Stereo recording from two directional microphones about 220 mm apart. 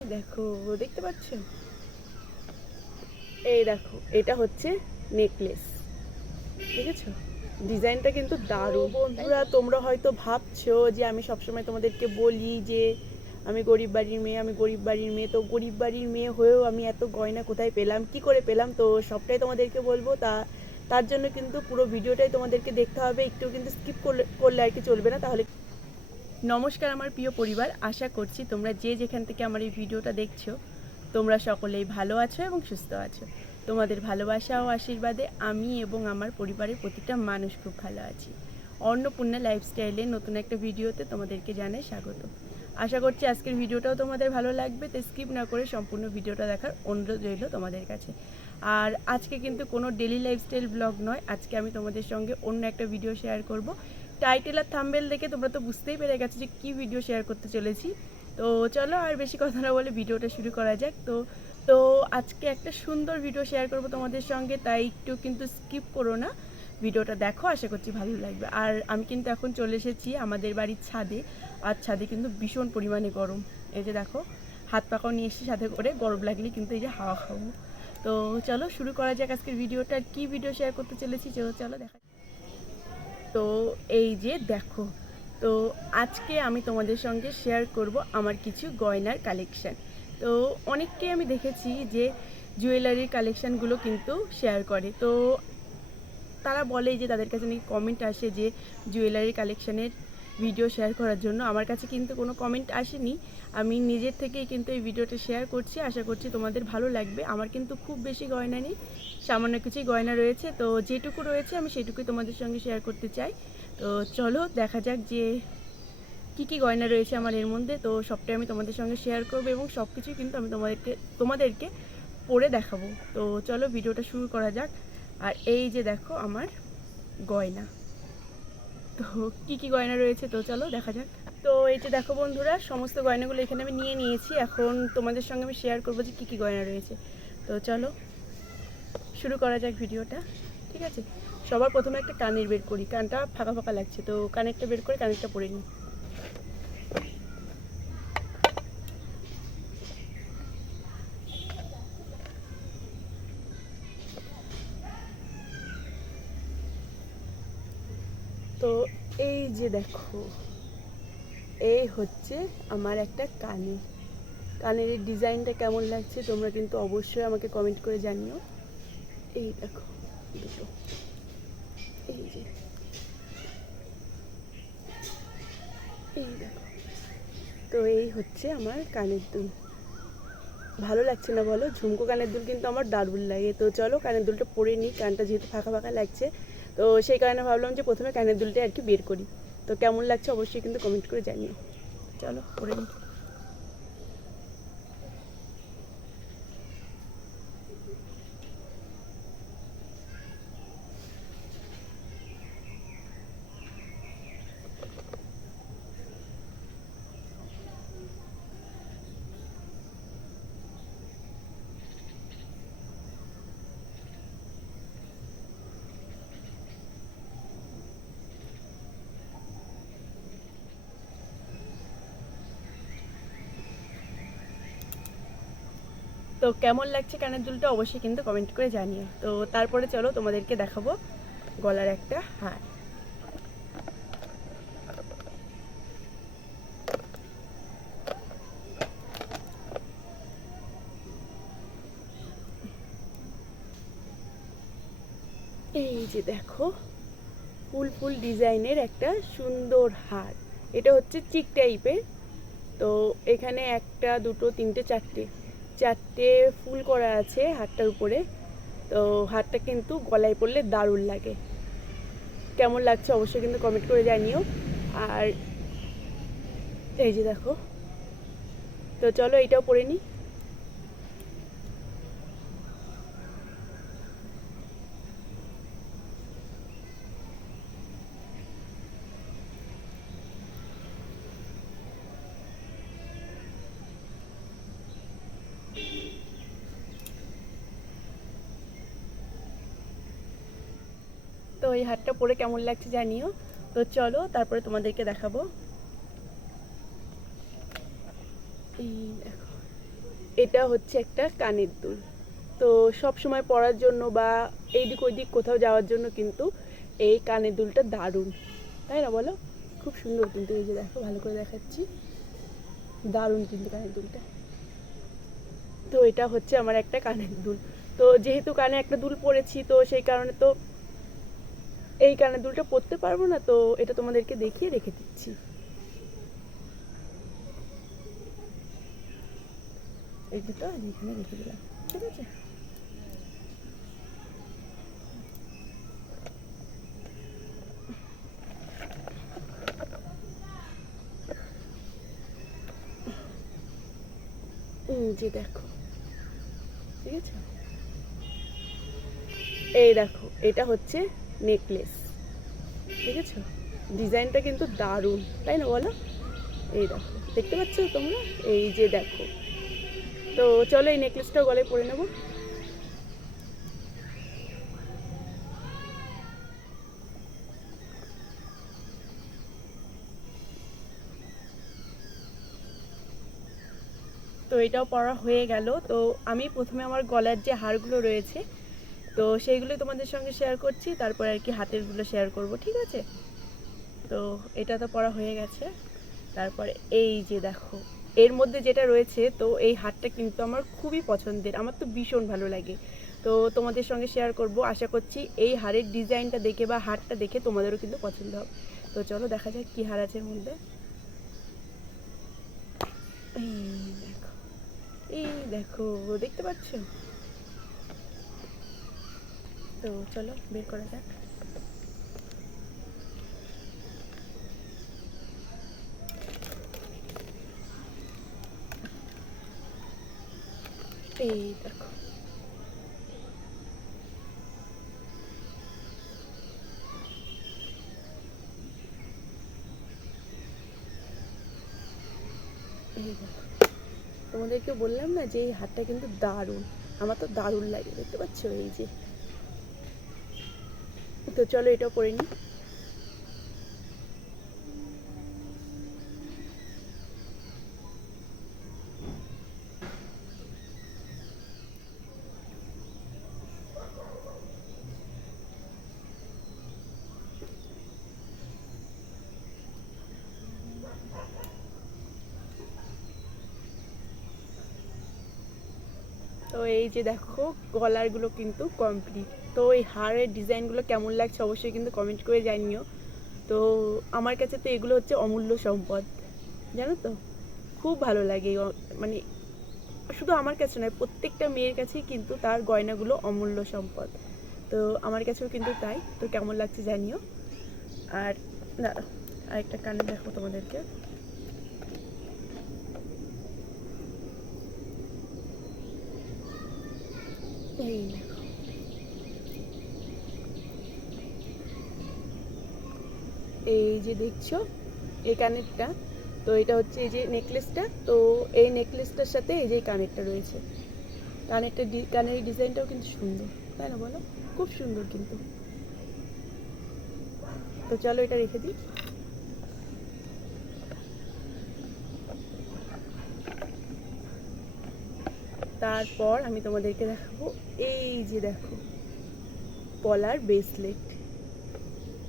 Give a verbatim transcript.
দেখো দেখতে পাচ্ছেন, এই দেখো এটা হচ্ছে নেকলেস, দেখেছো ডিজাইনটা কিন্তু দারুণ। বন্ধুরা তোমরা হয়তো ভাবছো যে আমি সবসময় তোমাদেরকে বলি যে আমি গরিব বাড়ির মেয়ে, আমি গরিব বাড়ির মেয়ে, তো গরিব বাড়ির মেয়ে হয়েও আমি এত গয়না কোথায় পেলাম, কি করে পেলাম, তো সবটাই তোমাদেরকে বলবো। তা তার জন্য কিন্তু পুরো ভিডিওটাই তোমাদেরকে দেখতে হবে, একটু কিন্তু স্কিপ করলে করলে আর কি চলবে না। তাহলে নমস্কার আমার প্রিয় পরিবার, আশা করছি তোমরা যে যেখান থেকে আমার এই ভিডিওটা দেখছো তোমরা সকলেই ভালো আছো এবং সুস্থ আছো। তোমাদের ভালোবাসা ও আশীর্বাদে আমি এবং আমার পরিবারের প্রতিটা মানুষ খুব ভালো আছি। অন্নপূর্ণা লাইফস্টাইলের নতুন একটা ভিডিওতে তোমাদেরকে জানাই স্বাগত। আশা করছি আজকের ভিডিওটাও তোমাদের ভালো লাগবে, তো স্কিপ না করে সম্পূর্ণ ভিডিওটা দেখার অনুরোধ রইল তোমাদের কাছে। আর আজকে কিন্তু কোনো ডেলি লাইফস্টাইল ব্লগ নয়, আজকে আমি তোমাদের সঙ্গে অন্য একটা ভিডিও শেয়ার করব। টাইটেল আর থাম্বনেল দেখে তোমরা তো বুঝতেই পেরে গেছো যে কী ভিডিও শেয়ার করতে চলেছি। তো চলো আর বেশি কথা না বলে ভিডিওটা শুরু করা যাক। তো তো আজকে একটা সুন্দর ভিডিও শেয়ার করব তোমাদের সঙ্গে, তাই একটু কিন্তু স্কিপ করো না, ভিডিওটা দেখো, আশা করছি ভালো লাগবে। আর আমি কিন্তু এখন চলে এসেছি আমাদের বাড়ির ছাদে, আর ছাদে কিন্তু ভীষণ পরিমাণে গরম। এই যে দেখো হাত পাকাও নিয়ে এসেছি সাথে করে, গরম লাগলে কিন্তু এই যে হাওয়া খাবো। তো চলো শুরু করা যাক আজকের ভিডিওটা। আর কী ভিডিও শেয়ার করতে চলেছি চলো চলো দেখা। তো এই যে দেখো, তো আজকে আমি তোমাদের সঙ্গে শেয়ার করব আমার কিছু গয়নার কালেকশান। তো অনেককে আমি দেখেছি যে জুয়েলারির কালেকশানগুলো কিন্তু শেয়ার করে, তো তারা বলে যে তাদের কাছে নাকি কমেন্ট আসে যে জুয়েলারির কালেকশানের ভিডিও শেয়ার করার জন্য। আমার কাছে কিন্তু কোনো কমেন্ট আসেনি, আমি নিজের থেকেই কিন্তু এই ভিডিওটা শেয়ার করছি, আশা করছি তোমাদের ভালো লাগবে। আমার কিন্তু খুব বেশি গয়না নেই, সামান্য কিছুই গয়না রয়েছে, তো যেটুকু রয়েছে আমি সেটুকুই তোমাদের সঙ্গে শেয়ার করতে চাই। তো চলো দেখা যাক যে কী কী গয়না রয়েছে আমার এর মধ্যে। তো সবটাই আমি তোমাদের সঙ্গে শেয়ার করবো এবং সব কিছুই কিন্তু আমি তোমাদেরকে তোমাদেরকে পরে দেখাবো। তো চলো ভিডিওটা শুরু করা যাক। আর এই যে দেখো আমার গয়না, তো কী কী গয়না রয়েছে তো চলো দেখা যাক। তো এই যে দেখো বন্ধুরা, সমস্ত গয়নাগুলো এখানে আমি নিয়ে নিয়েছি, এখন তোমাদের সঙ্গে আমি শেয়ার করবো যে কী কী গয়না রয়েছে। তো চলো শুরু করা যাক ভিডিওটা, ঠিক আছে। সবার প্রথমে একটা কানের বের করি, কানটা ফাঁকা ফাঁকা লাগছে, তো কানেরটা বের করে কানেরটা পরে নিই। তো এই যে দেখো, এই হচ্ছে আমার একটা কানের কানের ডিজাইনটা কেমন লাগছে তোমরা কিন্তু অবশ্যই আমাকে কমেন্ট করে জানিও। এই দেখো দুটো, এই যে এই দেখো, তো এই হচ্ছে আমার কানের দুল। ভালো লাগছে না বলো? ঝুমকো কানের দুল কিন্তু আমার দারুণ লাগে। তো চলো কানের দুলটা পরে নিই, কানটা যেহেতু ফাঁকা ফাঁকা লাগছে, তো সেই কারণে ভাবলাম যে প্রথমে কানের দুলটা আর কি বের করি। তো কেমন লাগছে অবশ্যই কিন্তু কমেন্ট করে জানিও। চলো পরে নিই। তো কেমন লাগছে কানের দুলটা অবশ্যই কিন্তু কমেন্ট করে জানিও। তো তারপরে চলো তোমাদেরকে দেখাবো গলার একটা হার। এই যে দেখো ফুল ফুল ডিজাইনের একটা সুন্দর হার, এটা হচ্ছে চিক টাইপের। তো এখানে একটা দুটো তিনটে চারটে চারটে ফুল করা আছে হারটার উপরে। তো হারটা কিন্তু গলায় পরলে দারুণ লাগে, কেমন লাগছে অবশ্যই কিন্তু কমেন্ট করে জানিও। আর এই যে দেখো, তো চলো এইটাও পরে নিই। তো এই হারটা পরে কেমন লাগছে জানিও। তো চলো তারপরে তোমাদেরকে দেখাবো। এই দেখো, এটা হচ্ছে একটা কানের দুল। তো সব সময় পরার জন্য বা এইদিক ওইদিক কোথাও যাওয়ার জন্য কিন্তু এই কানের দুলটা দারুণ, তাই না বলো? খুব সুন্দর কিন্তু, এই যে দেখো ভালো করে দেখাচ্ছি, দারুণ কিন্তু কানের দুলটা। তো এটা হচ্ছে আমার একটা কানের দুল। তো যেহেতু কানে একটা দুল পরেছি তো সেই কারণে তো এই কানের দুলটা পরতে পারবো না, তো এটা তোমাদেরকে দেখিয়ে রেখে দিচ্ছি। এই দুটো এখানে রেখে দিলাম, ঠিক আছে? যে দেখো, ঠিক আছে, এই দেখো এটা হচ্ছে নেকলেস, ঠিক আছে? ডিজাইনটা কিন্তু দারুণ, তাই না বলো? এই দেখো, দেখতে পাচ্ছ তোমরা? এই যে দেখো। তো চলো এই নেকলেসটাও গলায় পরে নেবো। তো এটাও পরা হয়ে গেল। তো আমি প্রথমে আমার গলার যে হারগুলো রয়েছে তো সেইগুলো তোমাদের সঙ্গে শেয়ার করছি, তারপরে আর কি হাতেরগুলো শেয়ার করব, ঠিক আছে? তো এটা তো পরা হয়ে গেছে। তারপরে এই যে দেখো, এর মধ্যে যেটা রয়েছে, তো এই হারটা কিন্তু আমার খুবই পছন্দের, আমার তো ভীষণ ভালো লাগে। তো তোমাদের সঙ্গে শেয়ার করব, আশা করছি এই হারের ডিজাইনটা দেখে বা হারটা দেখে তোমাদেরও কিন্তু পছন্দ হবে। তো চলো দেখা যাক কী হার আছে এর মধ্যে। এই দেখো, এই দেখো, দেখতে পাচ্ছ? তো চলো বের করা যাক। এই দেখো, এই দেখো, তোমাদেরকে বললাম না যে এই হারটা কিন্তু দারুণ, আমার তো দারুণ লাগে, দেখতে পাচ্ছ? এই যে, তো চলো এটাও পরে নিই। তো এই যে দেখো, গলারগুলো কিন্তু কমপ্লিট। তো এই হারের ডিজাইনগুলো কেমন লাগছে অবশ্যই কিন্তু কমেন্ট করে জানিও। তো আমার কাছে তো এগুলো হচ্ছে অমূল্য সম্পদ, জানো তো? খুব ভালো লাগে, মানে শুধু আমার কাছে নয়, প্রত্যেকটা মেয়ের কাছেই কিন্তু তার গয়নাগুলো অমূল্য সম্পদ। তো আমার কাছেও কিন্তু তাই। তো কেমন লাগছে জানিও। আর না, আরেকটা কানে দেখো তোমাদেরকে। এই দেখো, এই যে দেখছো এই কানেরটা, তো এটা হচ্ছে এই যে নেকলেসটা। তো এই নেকলেসটার সাথে এই যে কানেরটা রয়েছে, কানেরটা কানের ডিজাইনটাও কিন্তু সুন্দর, তাই না বলো? খুব সুন্দর কিন্তু। তো চলো এটা রেখে দিই। তারপর আমি তোমাদেরকে দেখাবো এই যে দেখো, পলার ব্রেসলেট।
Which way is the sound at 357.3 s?
10° left (ahead or behind).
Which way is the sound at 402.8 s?
5° left (ahead or behind).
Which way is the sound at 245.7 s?
10° left (ahead or behind).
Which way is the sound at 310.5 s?
15° left (ahead or behind).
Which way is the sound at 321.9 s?
5° left (ahead or behind).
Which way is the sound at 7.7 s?
10° left (ahead or behind).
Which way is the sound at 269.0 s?
10° left (ahead or behind).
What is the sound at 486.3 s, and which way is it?
Speech, 10° left (ahead or behind).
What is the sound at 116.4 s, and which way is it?
Speech, 5° left (ahead or behind).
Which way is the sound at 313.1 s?
20° left (ahead or behind).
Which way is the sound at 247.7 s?
10° left (ahead or behind).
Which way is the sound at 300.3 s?
10° left (ahead or behind).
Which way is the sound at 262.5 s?
10° left (ahead or behind).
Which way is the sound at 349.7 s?
10° left (ahead or behind).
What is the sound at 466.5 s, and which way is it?
Speech, 5° left (ahead or behind).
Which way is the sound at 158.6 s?
10° left (ahead or behind).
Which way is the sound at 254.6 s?
10° left (ahead or behind).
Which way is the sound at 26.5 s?
5° left (ahead or behind).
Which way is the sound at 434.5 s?
15° left (ahead or behind).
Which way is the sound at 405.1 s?
5° left (ahead or behind).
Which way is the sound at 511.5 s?
15° left (ahead or behind).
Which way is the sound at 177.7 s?
10° left (ahead or behind).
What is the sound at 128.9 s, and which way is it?
Speech, 5° left (ahead or behind).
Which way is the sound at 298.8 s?
5° left (ahead or behind).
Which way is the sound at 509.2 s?
15° left (ahead or behind).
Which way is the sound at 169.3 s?
10° left (ahead or behind).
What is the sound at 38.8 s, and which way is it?
Speech, 5° left (ahead or behind).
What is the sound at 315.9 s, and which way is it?
Speech, 10° left (ahead or behind).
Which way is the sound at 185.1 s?
10° left (ahead or behind).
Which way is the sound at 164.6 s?
15° left (ahead or behind).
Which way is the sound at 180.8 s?
10° left (ahead or behind).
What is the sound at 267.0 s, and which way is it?
Speech, 10° left (ahead or behind).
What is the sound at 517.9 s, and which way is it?
A woman's voice, 15° left (ahead or behind).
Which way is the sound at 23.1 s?
10° left (ahead or behind).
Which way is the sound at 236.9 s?
Centre (ahead or behind).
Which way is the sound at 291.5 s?
10° left (ahead or behind).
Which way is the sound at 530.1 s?
10° left (ahead or behind).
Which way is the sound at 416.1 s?
5° left (ahead or behind).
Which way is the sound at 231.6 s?
5° left (ahead or behind).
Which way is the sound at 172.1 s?
10° left (ahead or behind).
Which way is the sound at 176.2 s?
10° left (ahead or behind).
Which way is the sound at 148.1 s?
5° left (ahead or behind).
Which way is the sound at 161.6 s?
15° left (ahead or behind).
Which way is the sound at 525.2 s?
5° left (ahead or behind).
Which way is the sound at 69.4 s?
10° left (ahead or behind).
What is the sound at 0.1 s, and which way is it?
Speech, 5° left (ahead or behind).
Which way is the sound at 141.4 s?
5° left (ahead or behind).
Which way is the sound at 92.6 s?
5° left (ahead or behind).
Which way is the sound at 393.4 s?
5° left (ahead or behind).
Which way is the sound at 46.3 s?
5° left (ahead or behind).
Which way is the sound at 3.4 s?
10° left (ahead or behind).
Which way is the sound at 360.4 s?
10° left (ahead or behind).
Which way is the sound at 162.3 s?
15° left (ahead or behind).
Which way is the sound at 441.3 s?
10° left (ahead or behind).